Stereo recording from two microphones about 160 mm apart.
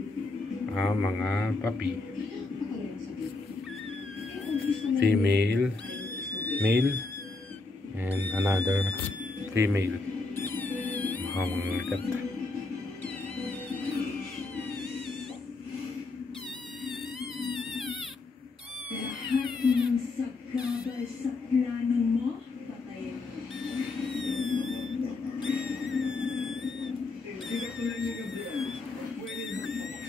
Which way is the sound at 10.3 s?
15° left (ahead or behind).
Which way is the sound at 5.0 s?
90° right.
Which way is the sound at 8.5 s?
10° right (ahead or behind).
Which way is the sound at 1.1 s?
Centre (ahead or behind).